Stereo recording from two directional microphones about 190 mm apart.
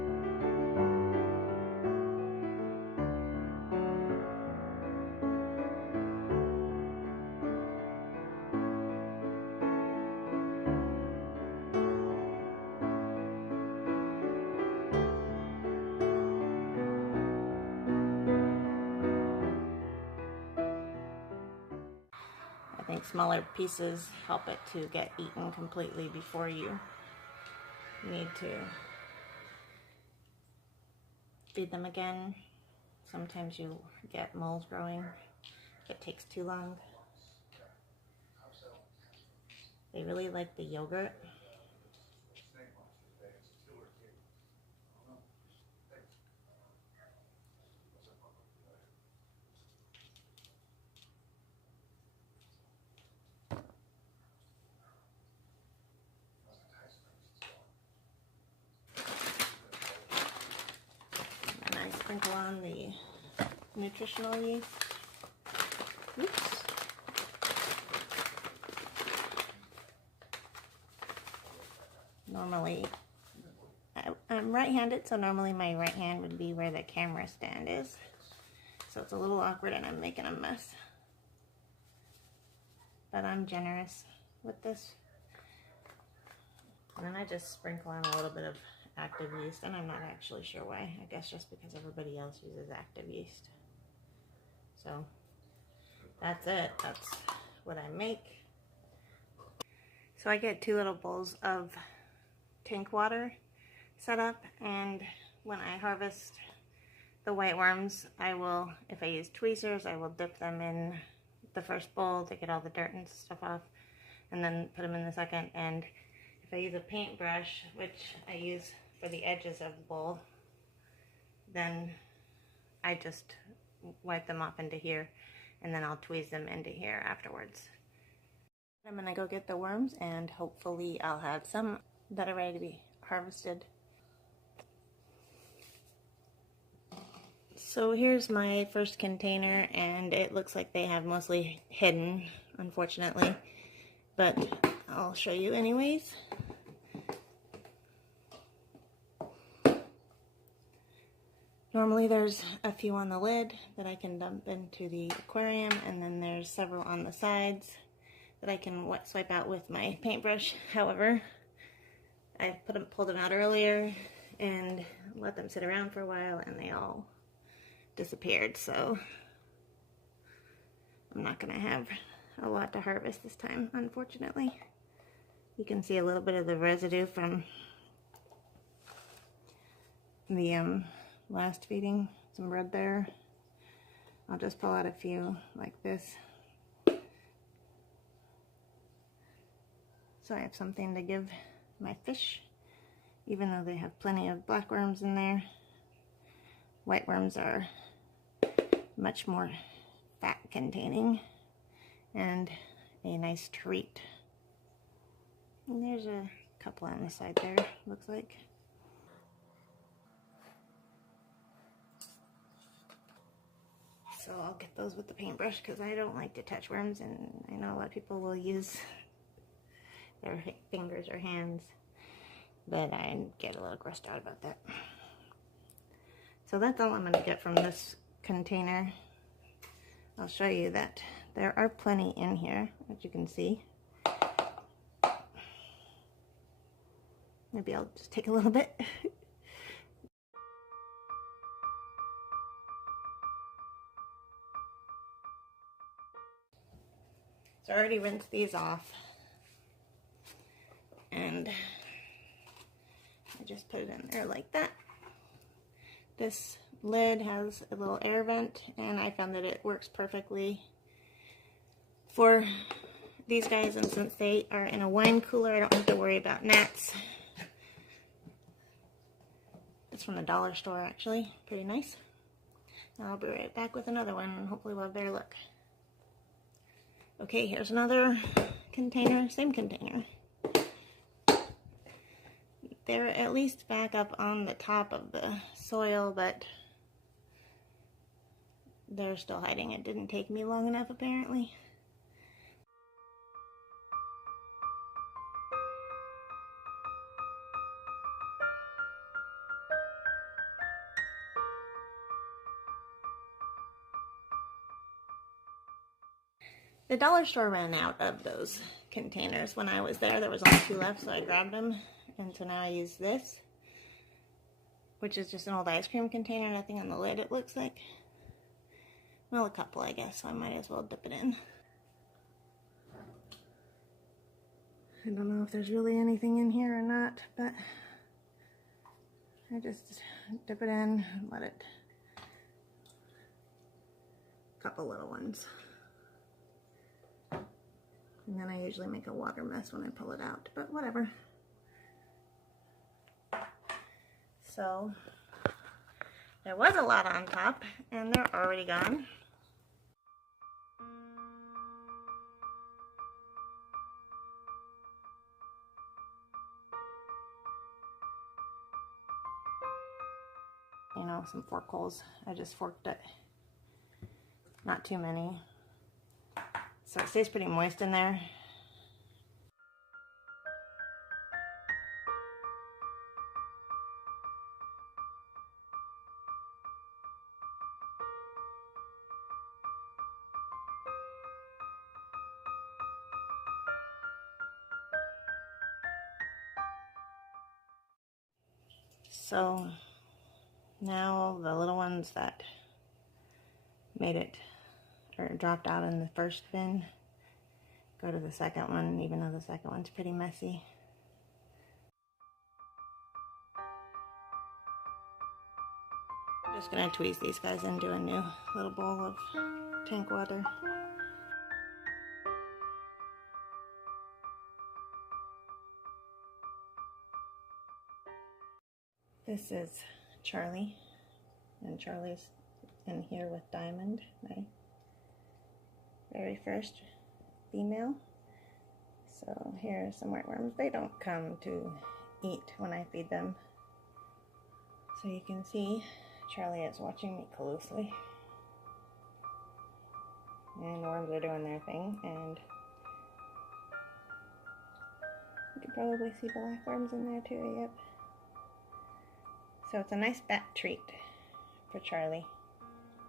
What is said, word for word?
I think smaller pieces help it to get eaten completely before you need to feed them again. Sometimes you get moles growing if it takes too long. They really like the yogurt. Sprinkle on the nutritional yeast. Oops. Normally, I, I'm right-handed, so normally my right hand would be where the camera stand is. So it's a little awkward and I'm making a mess. But I'm generous with this. And then I just sprinkle on a little bit of active yeast, and I'm not actually sure why. I guess just because everybody else uses active yeast. So that's it. That's what I make. So I get two little bowls of tank water set up, and when I harvest the white worms, I will, if I use tweezers, I will dip them in the first bowl to get all the dirt and stuff off, and then put them in the second. And if I use a paintbrush, which I use for the edges of the bowl, then I just wipe them off into here, and then I'll tweeze them into here afterwards. I'm gonna go get the worms, and hopefully I'll have some that are ready to be harvested. So here's my first container, and it looks like they have mostly hidden, unfortunately, but I'll show you anyways. Normally there's a few on the lid that I can dump into the aquarium, and then there's several on the sides that I can wet swipe out with my paintbrush. However, I put them, pulled them out earlier and let them sit around for a while, and they all disappeared, so I'm not gonna have a lot to harvest this time, unfortunately. You can see a little bit of the residue from the um, last feeding, some red there. I'll just pull out a few like this, so I have something to give my fish, even though they have plenty of black worms in there. White worms are much more fat containing and a nice treat. And there's a couple on the side there, looks like. So I'll get those with the paintbrush because I don't like to touch worms, and I know a lot of people will use their fingers or hands, but I get a little grossed out about that. So that's all I'm going to get from this container. I'll show you that there are plenty in here, as you can see. Maybe I'll just take a little bit. So I already rinsed these off, and I just put it in there like that. This lid has a little air vent, and I found that it works perfectly for these guys, and since they are in a wine cooler, I don't have to worry about gnats. It's from the dollar store, actually. Pretty nice. I'll be right back with another one, and hopefully we'll have better luck. Okay, here's another container, same container. They're at least back up on the top of the soil, but they're still hiding. It didn't take me long enough, apparently. The dollar store ran out of those containers when I was there. There was only two left, so I grabbed them. And so now I use this, which is just an old ice cream container, nothing on the lid, it looks like. Well, a couple, I guess, so I might as well dip it in. I don't know if there's really anything in here or not, but I just dip it in and let it, a couple little ones. And then I usually make a water mess when I pull it out, but whatever. So, there was a lot on top, and they're already gone. You know, some fork holes. I just forked it. Not too many. So it stays pretty moist in there. So now the little ones that made it or dropped out in the first bin go to the second one, even though the second one's pretty messy. I'm just gonna tweeze these guys into a new little bowl of tank water. This is Charlie, and Charlie's in here with Diamond, my very first female. So here are some whiteworms. They don't come to eat when I feed them. So you can see Charlie is watching me closely. And the worms are doing their thing, and you can probably see black worms in there too, yep. So it's a nice bat treat for Charlie.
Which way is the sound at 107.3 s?
15° left (ahead or behind).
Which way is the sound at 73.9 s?
40° left (ahead or behind).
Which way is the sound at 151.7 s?
25° left (ahead or behind).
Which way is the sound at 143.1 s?
35° left (ahead or behind).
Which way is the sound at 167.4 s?
40° left (ahead or behind).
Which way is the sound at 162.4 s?
55° left (ahead or behind).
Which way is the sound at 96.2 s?
25° left (ahead or behind).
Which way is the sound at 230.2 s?
45° left (ahead or behind).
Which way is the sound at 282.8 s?
35° left (ahead or behind).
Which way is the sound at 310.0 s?
30° left (ahead or behind).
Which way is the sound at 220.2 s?
60° left (ahead or behind).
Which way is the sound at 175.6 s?
55° left (ahead or behind).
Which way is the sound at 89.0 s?
25° left (ahead or behind).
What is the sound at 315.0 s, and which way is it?
Speech, 15° left (ahead or behind).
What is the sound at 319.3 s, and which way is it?
Speech, 40° left (ahead or behind).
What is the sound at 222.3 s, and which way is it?
Speech, 30° left (ahead or behind).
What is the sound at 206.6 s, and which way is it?
Speech, 50° left (ahead or behind).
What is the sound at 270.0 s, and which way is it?
Speech, 25° left (ahead or behind).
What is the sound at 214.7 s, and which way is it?
Speech, 40° left (ahead or behind).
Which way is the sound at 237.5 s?
55° left (ahead or behind).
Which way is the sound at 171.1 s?
50° left (ahead or behind).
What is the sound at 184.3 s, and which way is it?
Speech, 50° left (ahead or behind).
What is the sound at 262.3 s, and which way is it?
Speech, 40° left (ahead or behind).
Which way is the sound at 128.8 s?
15° left (ahead or behind).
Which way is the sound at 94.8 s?
25° left (ahead or behind).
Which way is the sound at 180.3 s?
50° left (ahead or behind).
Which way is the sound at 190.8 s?
55° left (ahead or behind).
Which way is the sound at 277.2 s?
30° left (ahead or behind).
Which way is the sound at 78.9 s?
45° left (ahead or behind).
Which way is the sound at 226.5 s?
55° left (ahead or behind).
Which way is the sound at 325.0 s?
20° left (ahead or behind).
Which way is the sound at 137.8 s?
25° left (ahead or behind).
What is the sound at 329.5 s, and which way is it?
Speech, 15° left (ahead or behind).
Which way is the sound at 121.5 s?
20° left (ahead or behind).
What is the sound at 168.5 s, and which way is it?
Speech, 55° left (ahead or behind).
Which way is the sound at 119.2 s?
30° left (ahead or behind).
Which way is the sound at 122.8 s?
15° left (ahead or behind).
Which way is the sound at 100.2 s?
10° left (ahead or behind).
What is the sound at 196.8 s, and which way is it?
Speech, 45° left (ahead or behind).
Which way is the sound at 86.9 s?
20° left (ahead or behind).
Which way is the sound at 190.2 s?
55° left (ahead or behind).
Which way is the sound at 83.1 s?
50° left (ahead or behind).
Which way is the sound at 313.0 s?
30° left (ahead or behind).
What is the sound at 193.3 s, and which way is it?
Speech, 50° left (ahead or behind).